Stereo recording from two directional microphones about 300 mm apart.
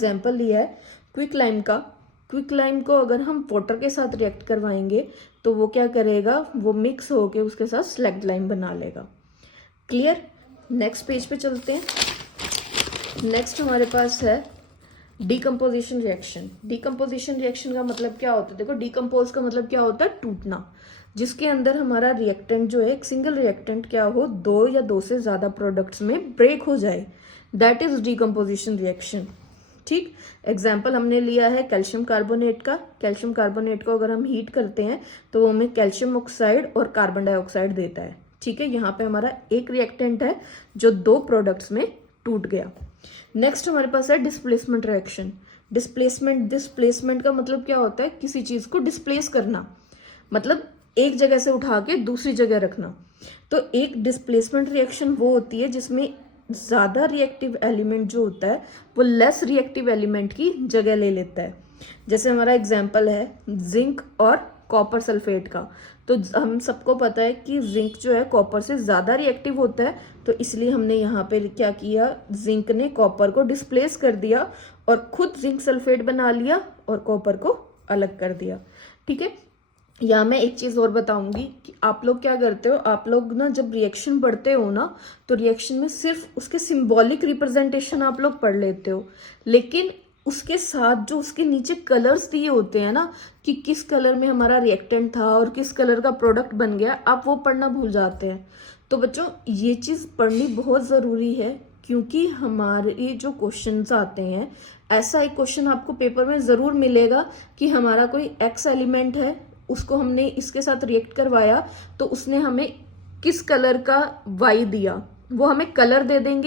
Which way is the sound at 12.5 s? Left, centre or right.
Left.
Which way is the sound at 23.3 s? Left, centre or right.
Left.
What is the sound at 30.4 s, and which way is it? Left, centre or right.
A woman's voice, centre.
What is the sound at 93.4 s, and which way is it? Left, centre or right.
A woman's voice, left.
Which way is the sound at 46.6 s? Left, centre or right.
Left.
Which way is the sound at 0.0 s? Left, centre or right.
Left.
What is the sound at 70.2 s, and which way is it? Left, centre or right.
A woman's voice, left.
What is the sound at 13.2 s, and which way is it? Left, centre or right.
A woman's voice, centre.